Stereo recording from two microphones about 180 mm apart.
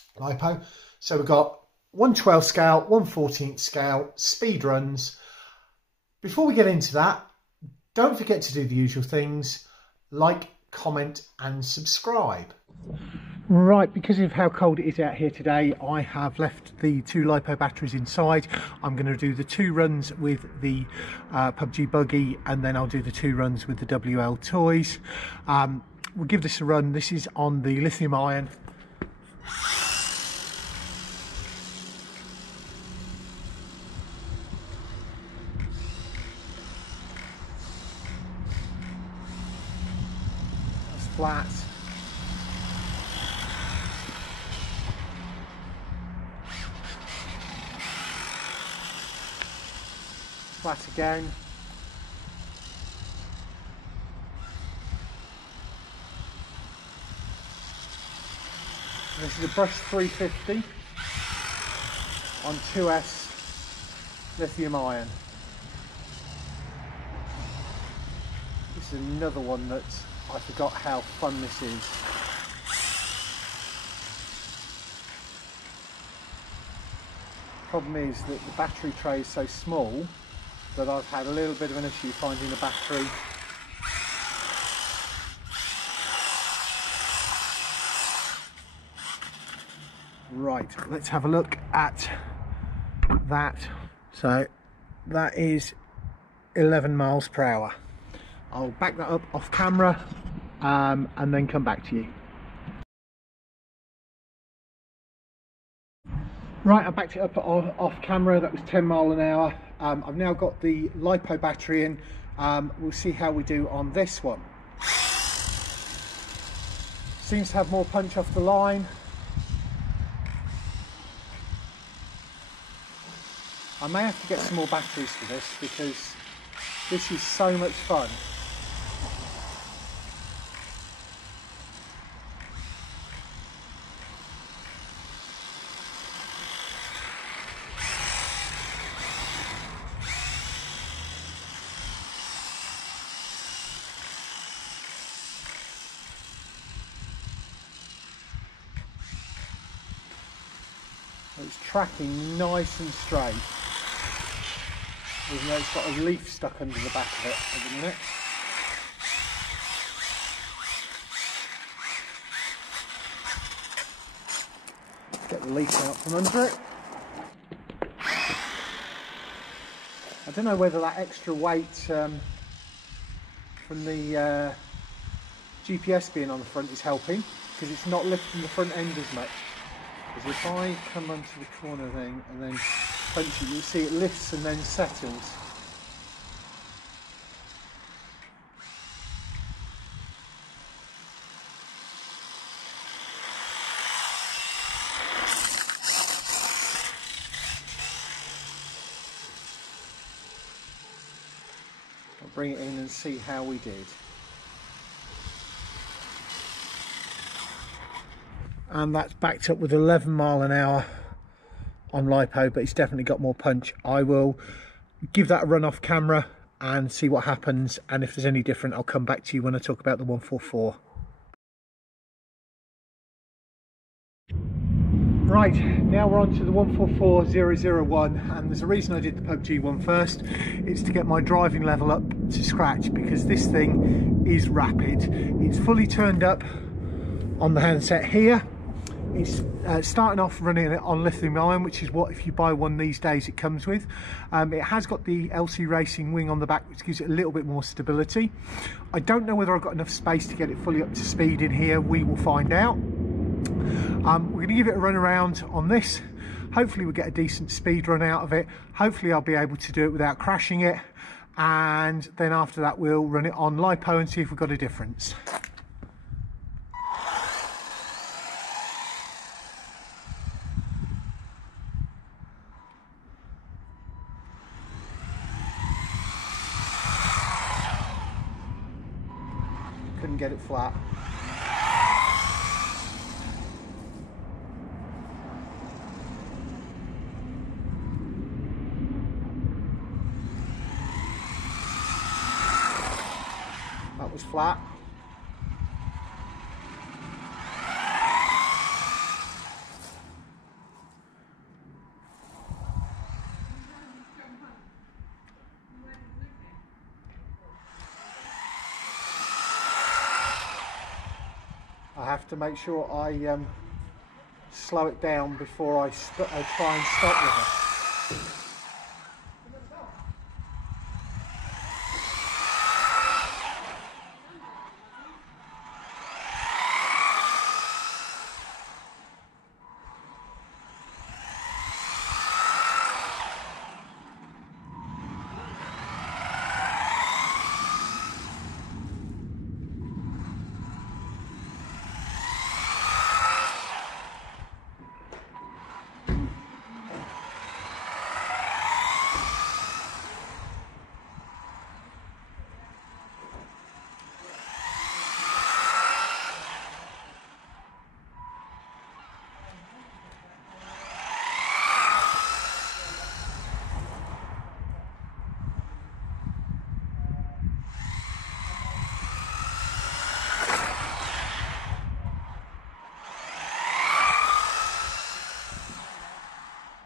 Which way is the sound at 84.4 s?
35° left (ahead or behind).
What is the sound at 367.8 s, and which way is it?
Drill, 20° left (ahead or behind).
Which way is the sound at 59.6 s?
10° left (ahead or behind).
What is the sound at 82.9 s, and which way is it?
Speech, 10° left (ahead or behind).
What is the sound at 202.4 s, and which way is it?
Speech, 20° left (ahead or behind).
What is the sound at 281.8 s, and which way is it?
Emergency vehicle, 20° left (ahead or behind).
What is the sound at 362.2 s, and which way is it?
Vehicle, 20° left (ahead or behind).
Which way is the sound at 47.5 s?
Centre (ahead or behind).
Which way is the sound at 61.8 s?
30° left (ahead or behind).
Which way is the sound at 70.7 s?
20° left (ahead or behind).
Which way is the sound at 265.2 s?
15° left (ahead or behind).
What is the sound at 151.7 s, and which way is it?
Speech, 20° left (ahead or behind).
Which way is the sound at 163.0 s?
20° left (ahead or behind).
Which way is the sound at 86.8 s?
30° left (ahead or behind).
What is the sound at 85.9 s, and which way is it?
Vehicle, 30° left (ahead or behind).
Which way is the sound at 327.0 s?
25° left (ahead or behind).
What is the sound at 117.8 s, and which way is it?
Speech, 20° left (ahead or behind).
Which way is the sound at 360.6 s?
5° right (ahead or behind).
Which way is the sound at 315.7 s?
30° left (ahead or behind).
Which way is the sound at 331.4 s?
20° left (ahead or behind).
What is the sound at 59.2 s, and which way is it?
Speech, 25° left (ahead or behind).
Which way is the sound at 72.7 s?
30° left (ahead or behind).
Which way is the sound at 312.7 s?
15° left (ahead or behind).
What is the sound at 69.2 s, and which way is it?
Speech, 20° left (ahead or behind).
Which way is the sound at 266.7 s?
20° left (ahead or behind).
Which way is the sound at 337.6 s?
20° left (ahead or behind).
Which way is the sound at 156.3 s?
25° left (ahead or behind).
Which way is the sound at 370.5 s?
10° left (ahead or behind).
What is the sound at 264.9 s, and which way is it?
Speech, 30° left (ahead or behind).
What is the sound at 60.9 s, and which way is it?
Drill, centre (ahead or behind).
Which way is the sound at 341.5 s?
20° left (ahead or behind).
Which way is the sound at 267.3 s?
20° left (ahead or behind).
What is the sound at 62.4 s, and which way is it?
Speech, 20° left (ahead or behind).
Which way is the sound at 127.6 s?
25° left (ahead or behind).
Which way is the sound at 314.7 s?
10° left (ahead or behind).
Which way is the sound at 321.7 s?
20° left (ahead or behind).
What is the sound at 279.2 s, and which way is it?
Vehicle, centre (ahead or behind).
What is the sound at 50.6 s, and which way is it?
Speech, 20° left (ahead or behind).